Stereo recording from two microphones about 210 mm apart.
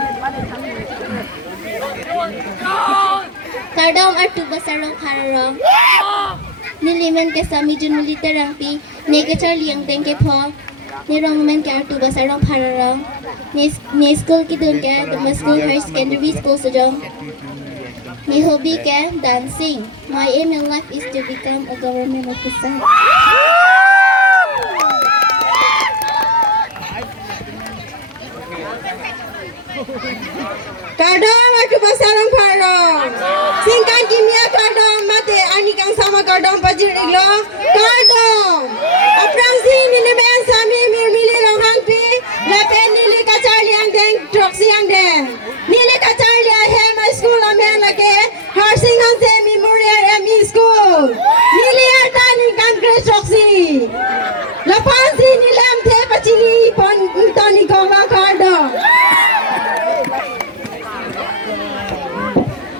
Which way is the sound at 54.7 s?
60° right (ahead or behind).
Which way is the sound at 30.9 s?
60° right (ahead or behind).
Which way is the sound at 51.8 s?
60° right (ahead or behind).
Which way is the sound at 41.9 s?
60° right (ahead or behind).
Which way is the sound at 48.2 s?
60° right (ahead or behind).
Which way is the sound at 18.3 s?
60° right (ahead or behind).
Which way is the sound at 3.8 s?
60° right (ahead or behind).